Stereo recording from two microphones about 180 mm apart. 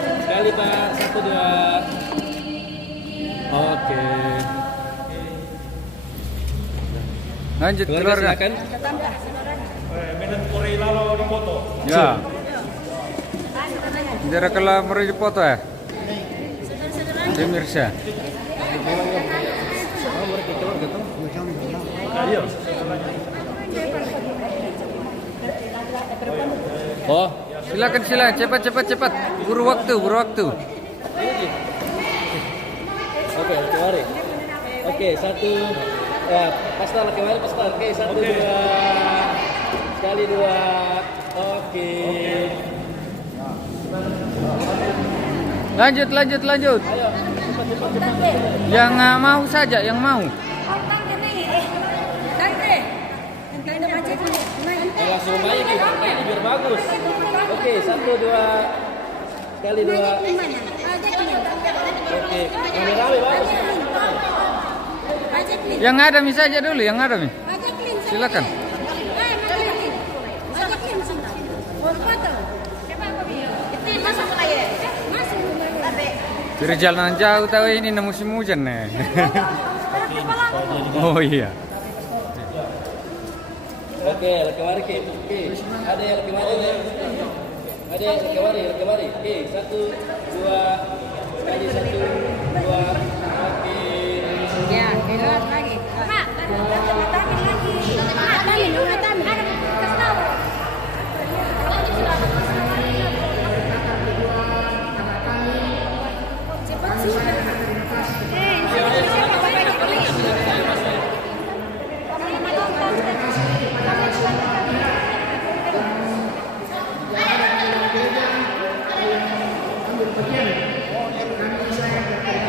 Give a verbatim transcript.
Sekali Pak, satu dua. Oke. Lanjut keluarga. Silakan. Medan Korea lalu di foto. Ya. Jarak kelam di foto ya. Pemirsa. Oh, silakan silakan cepat cepat cepat. Buru waktu, buru waktu. Oke, kemari. Oke, satu. Ya, pastor kemari pastor. Oke, satu okay. Dua. Sekali dua. Oke. Lanjut lanjut lanjut. Ayo, cepat cepat cepat. Yang uh, mau saja, yang mau. Langsung aja gitu, ini biar bagus. Oke, satu dua, sekali dua. Oke, rame-rame bagus. Yang ada mi saja dulu, yang ada mi. Silakan. Perjalanan jauh tahu ini musim hujan nih. Oh iya. Oke, laki mari ke. Oke. Ada yang laki mari ya. Ada yang laki mari, laki mari. Oke, satu, dua, sekali satu, dua. Oke. Ya, keluar lagi. Pak, tamin lagi. Tamin, tamin. Ada kesal. Cepat sudah.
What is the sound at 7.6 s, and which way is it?
A man's voice, 10° right (ahead or behind).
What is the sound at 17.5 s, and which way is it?
A man's voice, centre (ahead or behind).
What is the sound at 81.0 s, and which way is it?
Speech, centre (ahead or behind).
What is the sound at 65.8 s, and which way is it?
Speech, 5° left (ahead or behind).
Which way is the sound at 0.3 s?
75° left (ahead or behind).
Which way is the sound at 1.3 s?
75° left (ahead or behind).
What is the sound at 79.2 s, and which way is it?
Speech, 5° right (ahead or behind).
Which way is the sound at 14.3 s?
5° right (ahead or behind).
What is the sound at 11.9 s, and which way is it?
A man's voice, 5° right (ahead or behind).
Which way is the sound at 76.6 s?
5° right (ahead or behind).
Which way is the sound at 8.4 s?
60° left (ahead or behind).